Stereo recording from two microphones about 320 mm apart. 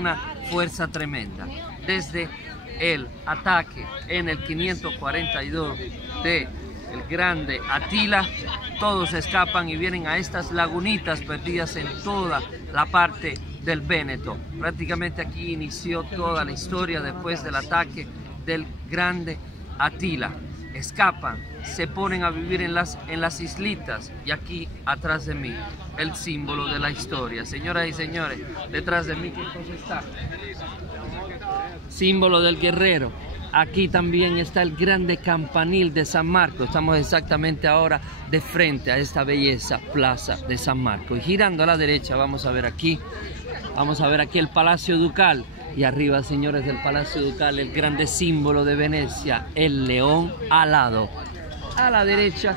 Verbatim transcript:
una fuerza tremenda. Desde el ataque en el quinientos cuarenta y dos de el grande Atila, todos escapan y vienen a estas lagunitas perdidas en toda la parte del Véneto. Prácticamente aquí inició toda la historia después del ataque del grande Atila. Escapan, se ponen a vivir en las, en las islitas, y aquí atrás de mí el símbolo de la historia. Señoras y señores, detrás de mí, ¿qué cosa está? Símbolo del guerrero. Aquí también está el grande campanil de San Marcos. Estamos exactamente ahora de frente a esta belleza plaza de San Marcos. Y girando a la derecha vamos a ver aquí, vamos a ver aquí el Palacio Ducal. Y arriba, señores, del Palacio Ducal, el grande símbolo de Venecia, el león alado. A la derecha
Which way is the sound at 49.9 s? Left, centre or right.
Right.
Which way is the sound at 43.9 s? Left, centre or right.
Right.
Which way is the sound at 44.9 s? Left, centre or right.
Right.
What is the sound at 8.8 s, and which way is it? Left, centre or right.
A man's voice, centre.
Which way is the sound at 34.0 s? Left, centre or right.
Right.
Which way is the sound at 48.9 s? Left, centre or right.
Right.